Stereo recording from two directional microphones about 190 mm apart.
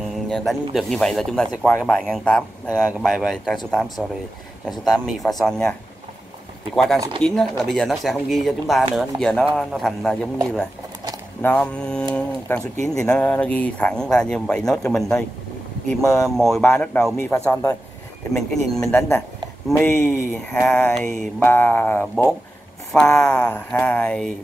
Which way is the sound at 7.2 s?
Centre (ahead or behind).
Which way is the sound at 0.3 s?
Centre (ahead or behind).